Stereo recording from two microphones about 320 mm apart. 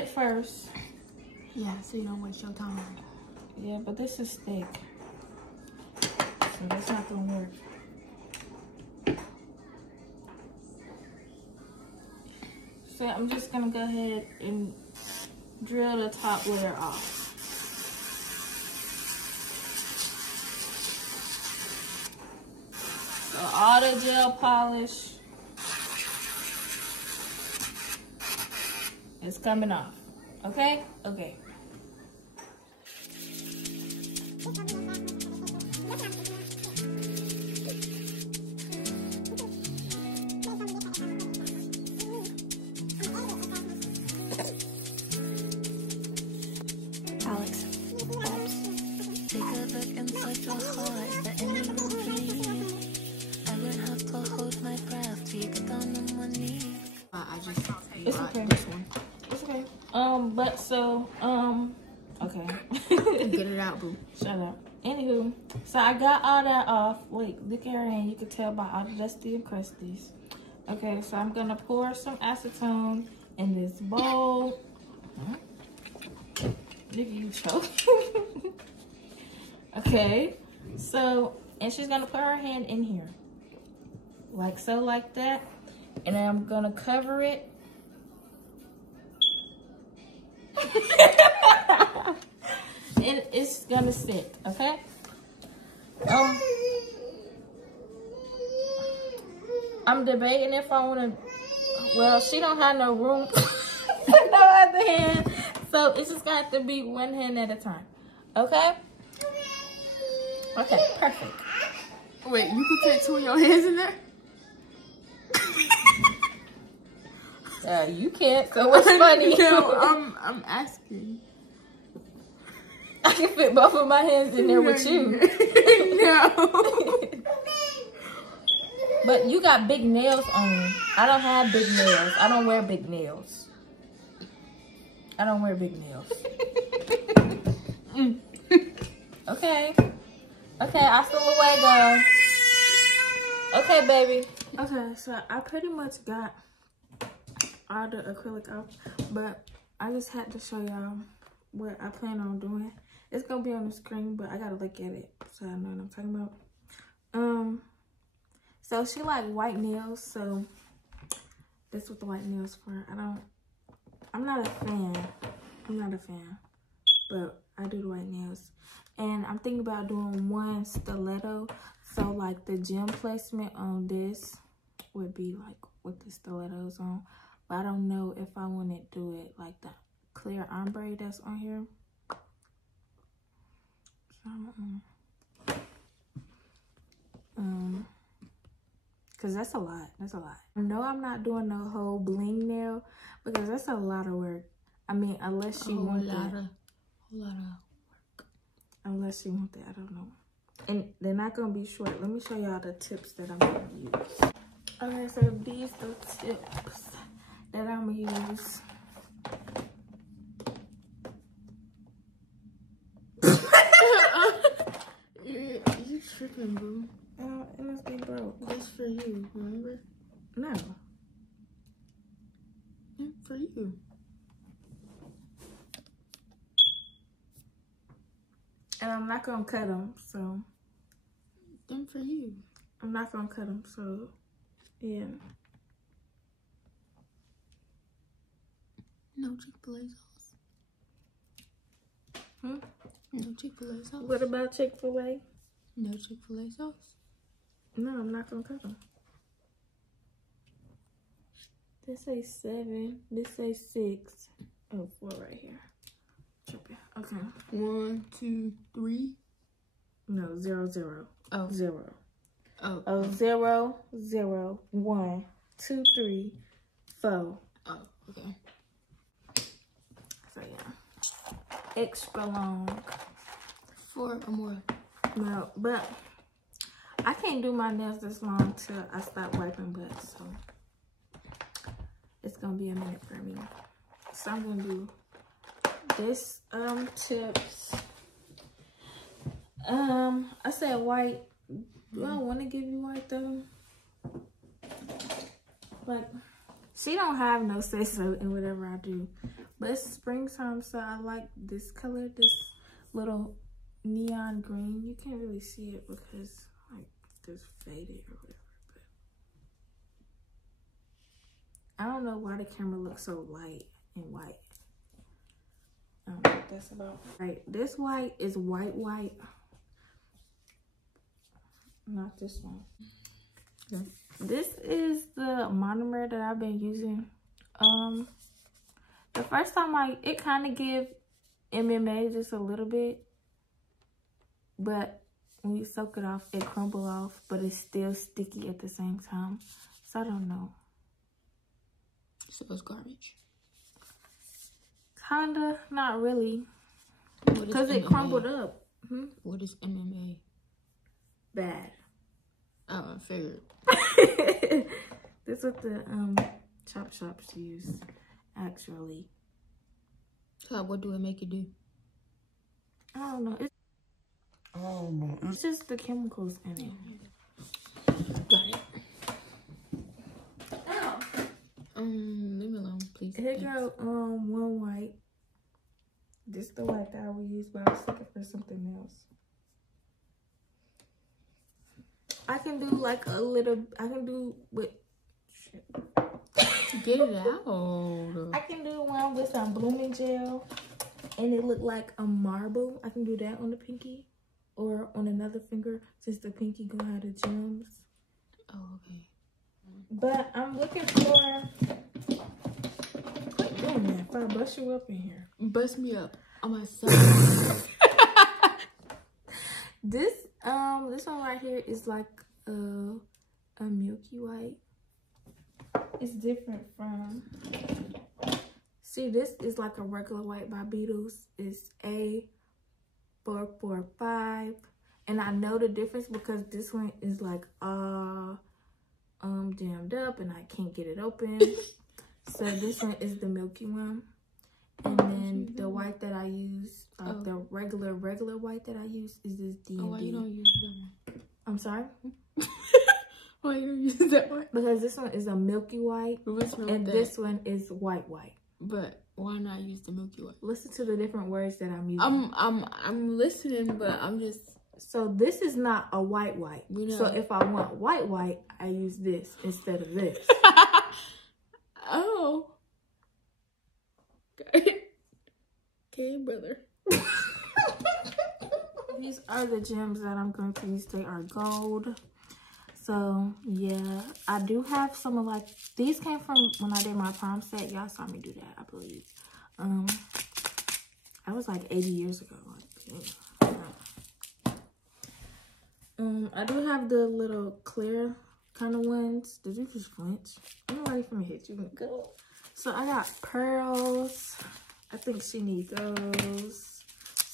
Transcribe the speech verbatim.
First. Yeah, so you don't waste your time. Yeah, but this is thick. So that's not gonna work. So I'm just gonna go ahead and drill the top layer off. So all the gel polish is coming off. Okay? Okay. Alex, Pops, take a look inside your heart. Is there any room for me? I would have to hold my breath till you get down on one knee. Uh, I just it's okay. This one. It's okay. Um, but so, um, okay. Get it out, boo. Shut up. Anywho, so I got all that off. Wait, look at her hand. You can tell by all the dusty and crusties. Okay, so I'm gonna pour some acetone in this bowl. Huh? Look at you choking. Okay, so, and she's gonna put her hand in here. Like so, like that. And then I'm gonna cover it. And it's gonna sit, okay? Um, I'm debating if I wanna, well, she don't have no room. No other hand. So it's just gonna have to be one hand at a time. Okay? Okay, perfect. Wait, you can take two of your hands in there? Uh, you can't, so what's funny? No, I'm, I'm asking. I can fit both of my hands in there no, with you. No. But you got big nails on. I don't have big nails. I don't wear big nails. I don't wear big nails. Mm. Okay. Okay, hasta luego. Okay, baby. Okay, so I pretty much got all the acrylic off, but I just had to show y'all what I plan on doing. It's gonna be on the screen, but I gotta look at it so I know what I'm talking about. Um, so she like white nails, so that's what the white nails for. I don't, I'm not a fan. I'm not a fan, but I do the white nails. And I'm thinking about doing one stiletto. So like the gem placement on this would be like with the stilettos on. But I don't know if I want to do it like the clear ombre that's on here. So, um, um, cause that's a lot. That's a lot. I know I'm not doing the whole bling nail because that's a lot of work. I mean, unless you want that. A lot of work. Unless you want that, I don't know. And they're not gonna be short. Let me show y'all the tips that I'm gonna use. Okay, so these are the tips that I'm gonna use. you, you tripping, boo. Oh, it must be broke. That's for you, remember? No. Yeah, for you. And I'm not gonna cut them, so. Them for you. I'm not gonna cut them, so yeah. No Chick-fil-A sauce. Hmm? No Chick-fil-A sauce. What about Chick-fil-A? No Chick-fil-A sauce. No, I'm not gonna cut them. This say seven. This say six. Oh, four right here. Okay. One, two, three. No, zero, zero. Oh. Zero. Oh. Oh, zero, zero, one, two, three, four. Oh, okay. So, yeah. Extra long. Four or more. No, but I can't do my nails this long till I stop wiping butts, so it's gonna be a minute for me. So I'm gonna do this um tips. Um, I said white. Do I want to give you white though? Like, she don't have no say so in whatever I do, but it's springtime, so I like this color, this little neon green. You can't really see it because like it's faded or whatever, but I don't know why the camera looks so light and white. I don't know what that's about. Right, this white is white white, not this one. Okay. This is the monomer that I've been using. Um the first time I it kind of give M M A just a little bit, but when you soak it off, it crumble off, but it's still sticky at the same time. So I don't know. So it's garbage. Kinda, not really. Because it crumbled up. Hmm? What is M M A? Bad. Oh, I figured. This is what the um chop shops use, actually. So what do it make you do? I don't know. It's, oh, no. It's just the chemicals in it. Got it. Ow. Um, leave me alone, please. Here go um one white. This is the white that I would use, but I was looking for something else. I can do like a little, I can do with, shit. Get it out. I can do one with some blooming gel and it look like a marble. I can do that on the pinky or on another finger since the pinky gonna have the gems. Oh, okay. But I'm looking for, quit doing that if I bust you up in here. Bust me up on my side. This Um, this one right here is like a, a milky white. It's different from, see, this is like a regular white by Beetles. It's A four four five. And I know the difference because this one is like, uh, um, jammed up and I can't get it open. So this one is the milky one. And then the white that I use, like oh. the regular, regular white that I use is this D and D. Oh, why you don't use that one? I'm sorry? Why you don't use that one? Because this one is a milky white, and this one is white white. But why not use the milky white? Listen to the different words that I'm using. I'm, I'm, I'm listening, but I'm just... So this is not a white white. We know. So if I want white white, I use this instead of this. Oh. Okay, brother. These are the gems that I'm going to use. They are gold. So yeah, I do have some of like these came from when I did my prom set. Y'all saw me do that, I believe. Um, that was like eighty years ago. Like, yeah. Um, I do have the little clear kind of ones. Did you just flinch? I'm ready for me to hit you. Go. So I got pearls. I think she needs those.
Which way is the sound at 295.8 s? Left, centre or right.
Centre.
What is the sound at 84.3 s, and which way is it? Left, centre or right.
Speech, centre.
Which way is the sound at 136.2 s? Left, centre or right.
Centre.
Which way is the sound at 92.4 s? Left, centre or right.
Right.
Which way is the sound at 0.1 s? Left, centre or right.
Centre.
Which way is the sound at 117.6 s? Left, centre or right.
Centre.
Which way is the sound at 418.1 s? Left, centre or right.
Centre.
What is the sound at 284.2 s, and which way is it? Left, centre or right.
A woman's voice, centre.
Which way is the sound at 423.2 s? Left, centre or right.
Centre.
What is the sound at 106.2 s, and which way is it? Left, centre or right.
A woman's voice, centre.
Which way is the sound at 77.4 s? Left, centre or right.
Right.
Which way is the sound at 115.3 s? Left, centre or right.
Centre.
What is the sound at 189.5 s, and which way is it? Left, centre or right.
Speech, centre.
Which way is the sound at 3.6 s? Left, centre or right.
Centre.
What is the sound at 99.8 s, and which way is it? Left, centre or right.
A woman's voice, centre.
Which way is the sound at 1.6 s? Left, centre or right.
Centre.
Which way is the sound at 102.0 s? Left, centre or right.
Centre.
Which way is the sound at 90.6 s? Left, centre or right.
Centre.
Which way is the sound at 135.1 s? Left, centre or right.
Centre.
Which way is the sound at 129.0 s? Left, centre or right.
Centre.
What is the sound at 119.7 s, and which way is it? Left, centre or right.
Speech, centre.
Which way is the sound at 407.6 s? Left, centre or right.
Centre.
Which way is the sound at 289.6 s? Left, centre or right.
Centre.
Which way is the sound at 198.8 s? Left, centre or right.
Centre.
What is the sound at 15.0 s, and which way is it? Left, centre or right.
Spray, centre.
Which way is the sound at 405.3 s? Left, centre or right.
Centre.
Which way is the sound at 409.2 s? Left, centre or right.
Centre.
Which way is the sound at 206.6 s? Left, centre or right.
Centre.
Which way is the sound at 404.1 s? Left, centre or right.
Centre.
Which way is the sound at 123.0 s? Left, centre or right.
Centre.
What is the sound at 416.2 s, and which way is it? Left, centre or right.
Speech, centre.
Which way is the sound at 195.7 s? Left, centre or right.
Centre.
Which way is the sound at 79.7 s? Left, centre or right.
Centre.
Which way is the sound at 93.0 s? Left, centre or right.
Right.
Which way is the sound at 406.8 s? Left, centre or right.
Centre.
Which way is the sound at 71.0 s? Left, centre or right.
Centre.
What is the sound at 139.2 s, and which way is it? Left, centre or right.
A woman's voice, centre.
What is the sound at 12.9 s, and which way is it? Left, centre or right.
A woman's voice, centre.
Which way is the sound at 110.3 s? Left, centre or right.
Centre.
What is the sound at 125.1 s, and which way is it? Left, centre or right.
Speech, centre.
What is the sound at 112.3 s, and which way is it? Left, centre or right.
A woman's voice, centre.